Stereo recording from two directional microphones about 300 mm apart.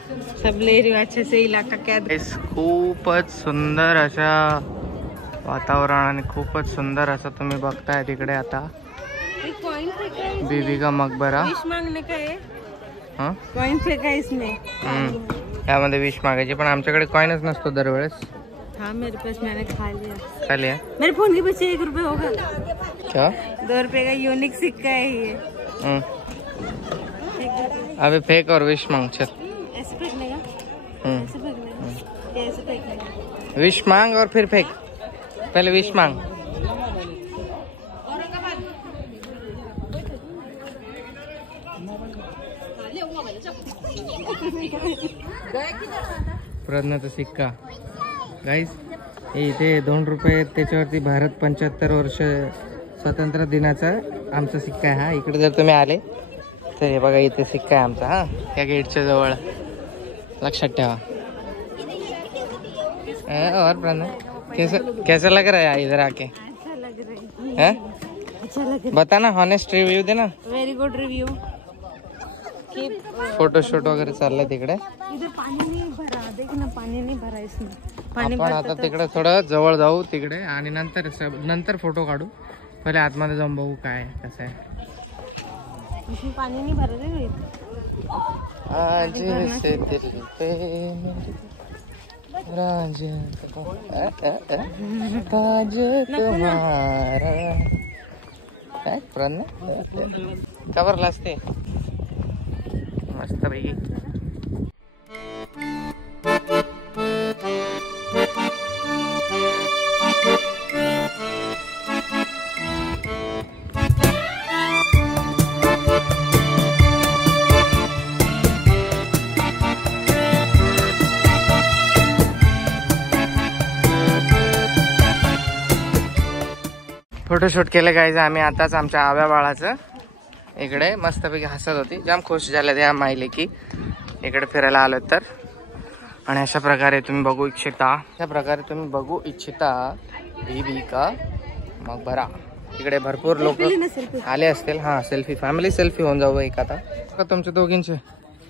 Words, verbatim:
सब ले रही हूँ अच्छे से इलाका कैद. खूपच सुंदर अशा वातावरण आणि खूपच सुंदर असं तुम्ही बघताय तिकडे आता बीबी का मकबरा. विश मागणे काय हां कॉइन फेकायच नाही. यामध्ये विश मागायची पण आमच्याकडे कॉइनच नसतो दरवेळेस. हाँ मेरे पास मैंने खा लिया. खा लिया. मेरे फोन के पीछे एक रुपए होगा. क्या दो रुपए का यूनिक सिक्का है ये. अबे फेंक और विश मांग. चल ऐसे फेंकने का. ऐसे फेंकने का. ऐसे फेंकने का. विश मांग और फिर फेंक. पहले विश मांग. प्रज्ञाचा सिक्का गाईस. इथे दोन रुपये त्याच्यावरती भारत पंच्याहत्तर वर्ष स्वातंत्र्य दिनाचा आमचा सिक्का आहे हा. इकडे जर तुम्ही आले तर हे बघा इथे सिक्का आहे आमचा हा. या गेटच्या जवळ लक्षात ठेवा. और प्रज्ञा कैसा कैसा लग रहा है इधर आके? अच्छा लग रहा है. अच्छा लग रहा है. बता ना हॉनेस्ट रिव्ह्यू दे ना. Very good review. फोटोशूट वगैरे चाललंय तिकडे. इधर पाणी नाही भरा. देख ना पाणी नाही भरा इसमें. पाणी आपण आता तिकडे थोडं जवळ जाऊ तिकडे आणि नंतर नंतर फोटो काढू. पहिले आतमध्ये जाऊन बघू काय कसं आहे. इसमें पाणी नाही भरा रे. आज से दिल पे राज ताज तुम्हारा काय प्रज्ञा कवर लाजते मस्त पैकी. फोटोशूट केलं गाईज आम्ही आताच आमच्या आव्या बाळाचं. इकडे मस्तपैकी हसत होती. जाम खुश झाले त्या माहिले की इकडे फिरायला आलो तर. आणि अशा प्रकारे तुम्ही बघू इच्छिता अशा प्रकारे तुम्ही बघू इच्छिता बीबी का मकबरा. इकडे भरपूर लोक आले असतील. हा सेल्फी फॅमिली सेल्फी होऊन जाऊ एक आता तुमच्या दोघींचे.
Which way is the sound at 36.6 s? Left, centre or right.
Centre.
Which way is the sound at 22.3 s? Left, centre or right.
Left.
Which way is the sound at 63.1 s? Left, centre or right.
Centre.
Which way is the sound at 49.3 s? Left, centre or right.
Centre.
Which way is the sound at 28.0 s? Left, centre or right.
Centre.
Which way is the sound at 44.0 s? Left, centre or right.
Centre.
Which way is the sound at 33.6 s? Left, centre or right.
Centre.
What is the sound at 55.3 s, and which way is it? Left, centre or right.
A man's voice, centre.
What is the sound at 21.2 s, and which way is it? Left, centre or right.
A man's voice, centre.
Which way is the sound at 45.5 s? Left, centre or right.
Centre.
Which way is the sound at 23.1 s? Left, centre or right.
Centre.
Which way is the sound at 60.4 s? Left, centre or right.
Centre.